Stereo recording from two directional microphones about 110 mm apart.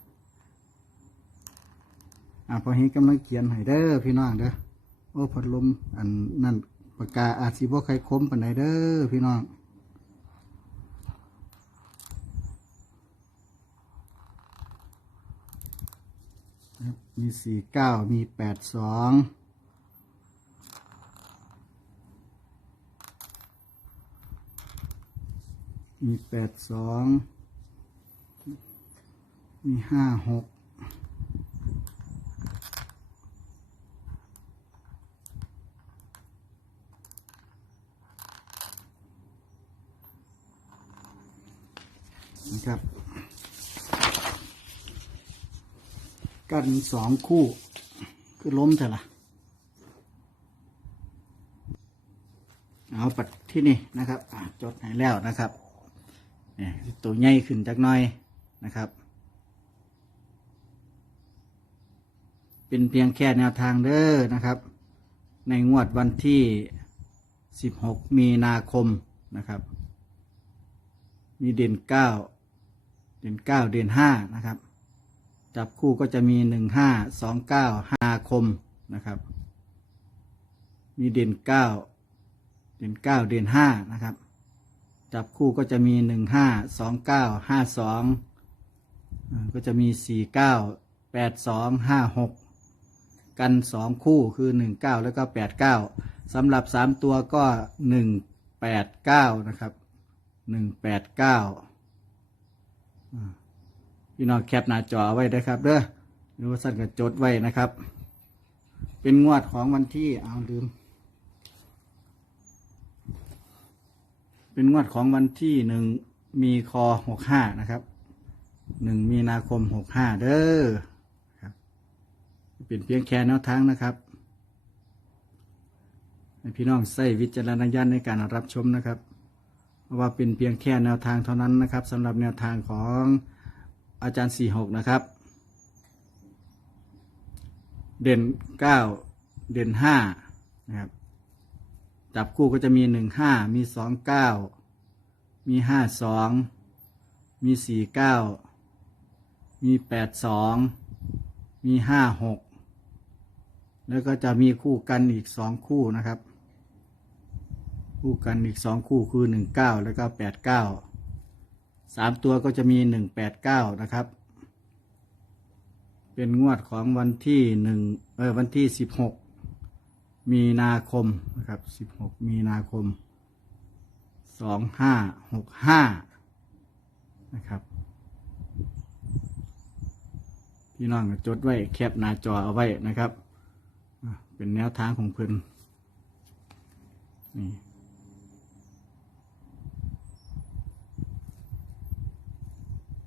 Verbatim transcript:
อ่าพอเห็นกำลังเขียนให้เด้อพี่น้องเด้อโอ้พัดลมอันนั่นปากกาอาจสิบ่ใครคมปานใดเด้อพี่น้องมีสี่เก้ามีแปดสองมีแปดสองมีห้าหกนะครับกันสองคู่คือล้มเถอะล่ะเอาปัดที่นี่นะครับจดให้แล้วนะครับเนี่ยตัวใหญ่ขึ้นจักหน่อยนะครับเป็นเพียงแค่แนวทางเด้อนะครับในงวดวันที่สิบหกมีนาคมนะครับมีเด่นเก้าเด่นเก้าเด่นห้านะครับจับคู่ก็จะมีหนึ่งห้าสองเก้าห้าคมนะครับมีเด่นเก้าเด่นเก้าเด่นห้านะครับจับคู่ก็จะมีหนึ่งห้าสองเก้าห้าสองก็จะมีสี่เก้าแปดสองห้าหกกันสองคู่คือหนึ่งเก้าแล้วก็แปดเก้าสำหรับสามตัวก็หนึ่งแปดเก้านะครับหนึ่งแปดเก้าพี่น้องแคปหน้าจอไว้ได้ครับเด้อหรือว่าสั้นก็จดไว้นะครับเป็นงวดของวันที่เอาลืมเป็นงวดของวันที่หนึ่งมีคอหกห้านะครับหนึ่งมีนาคมหกห้าเด้อครับเป็นเพียงแค่แนวทางนะครับให้พี่น้องใช้วิจารณญาณในการรับชมนะครับเพราะว่าเป็นเพียงแค่แนวทางเท่านั้นนะครับสำหรับแนวทางของอาจารย์สี่หกนะครับเด่นเก้าเด่นห้านะครับจับคู่ก็จะมีหนึ่งห้ามีสองเก้ามีห้าสองมีสี่เก้ามีแปดสองมีห้าหกแล้วก็จะมีคู่กันอีกสองคู่นะครับคู่กันอีกสองคู่คือหนึ่งเก้าแล้วก็แปดเก้าสามตัวก็จะมีหนึ่งแปดเก้านะครับเป็นงวดของวันที่หนึ่งเออวันที่สิบหกมีนาคมนะครับสิบหกมีนาคมสองห้าหกห้านะครับพี่น้องจดไว้แคปหน้าจอเอาไว้นะครับเป็นแนวทางของเพิ่นนี่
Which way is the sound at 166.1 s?
Centre (ahead or behind).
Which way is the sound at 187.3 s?
5° left (ahead or behind).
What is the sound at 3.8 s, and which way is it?
Speech, 5° left (ahead or behind).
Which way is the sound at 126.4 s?
Centre (ahead or behind).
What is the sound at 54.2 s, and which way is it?
Speech, 15° right (ahead or behind).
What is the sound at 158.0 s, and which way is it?
Speech, 5° left (ahead or behind).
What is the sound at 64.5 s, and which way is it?
A man's voice, centre (ahead or behind).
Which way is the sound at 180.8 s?
Centre (ahead or behind).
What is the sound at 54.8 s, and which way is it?
Speech, centre (ahead or behind).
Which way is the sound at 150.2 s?
Centre (ahead or behind).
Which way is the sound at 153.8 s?
Centre (ahead or behind).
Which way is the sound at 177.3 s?
Centre (ahead or behind).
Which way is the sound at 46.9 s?
25° right (ahead or behind).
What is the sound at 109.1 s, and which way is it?
Speech, 10° right (ahead or behind).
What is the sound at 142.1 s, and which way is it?
Speech, 5° left (ahead or behind).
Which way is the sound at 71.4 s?
Centre (ahead or behind).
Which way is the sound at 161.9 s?
Centre (ahead or behind).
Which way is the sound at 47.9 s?
Centre (ahead or behind).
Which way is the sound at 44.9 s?
90° left.